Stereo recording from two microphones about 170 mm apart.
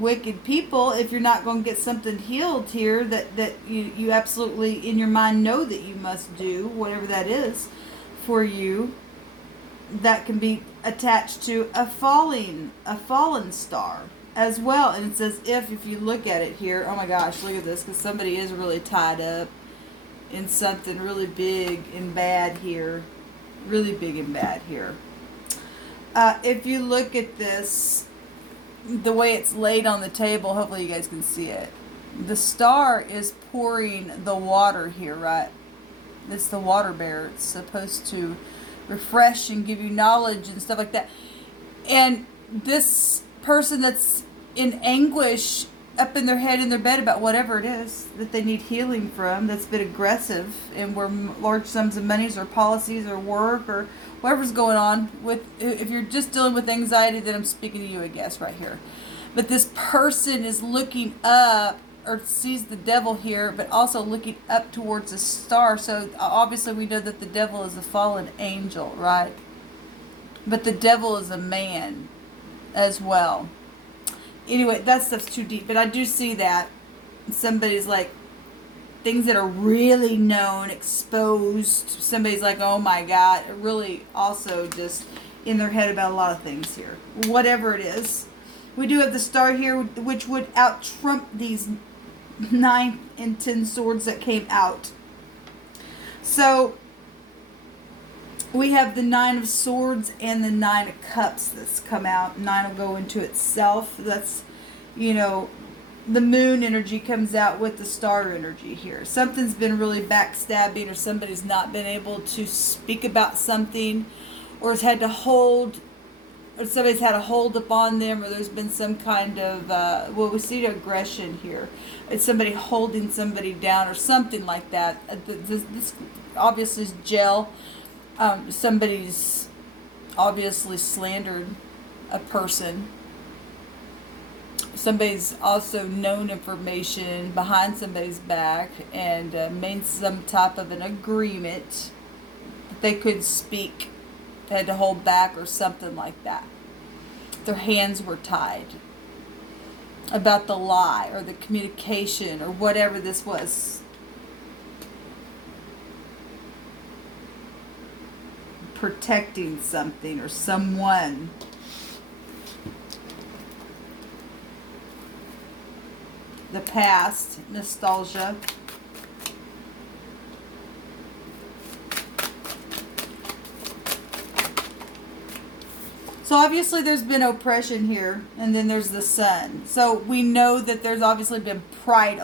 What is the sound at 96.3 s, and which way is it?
A woman's voice, 20° left (ahead or behind).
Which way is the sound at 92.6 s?
30° left (ahead or behind).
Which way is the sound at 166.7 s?
35° left (ahead or behind).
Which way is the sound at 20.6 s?
35° left (ahead or behind).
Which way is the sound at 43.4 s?
30° left (ahead or behind).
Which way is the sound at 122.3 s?
35° left (ahead or behind).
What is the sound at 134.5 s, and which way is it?
Speech, 35° left (ahead or behind).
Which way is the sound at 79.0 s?
30° left (ahead or behind).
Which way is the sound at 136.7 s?
30° left (ahead or behind).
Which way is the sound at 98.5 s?
30° left (ahead or behind).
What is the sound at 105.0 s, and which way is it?
A woman's voice, 25° left (ahead or behind).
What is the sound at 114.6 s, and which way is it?
Speech, 40° left (ahead or behind).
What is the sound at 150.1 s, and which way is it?
A woman's voice, 30° left (ahead or behind).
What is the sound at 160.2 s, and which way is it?
Speech, 25° left (ahead or behind).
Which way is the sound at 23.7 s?
30° left (ahead or behind).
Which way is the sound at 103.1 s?
35° left (ahead or behind).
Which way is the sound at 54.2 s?
25° left (ahead or behind).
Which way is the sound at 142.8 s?
25° left (ahead or behind).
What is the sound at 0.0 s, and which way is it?
Speech, 30° left (ahead or behind).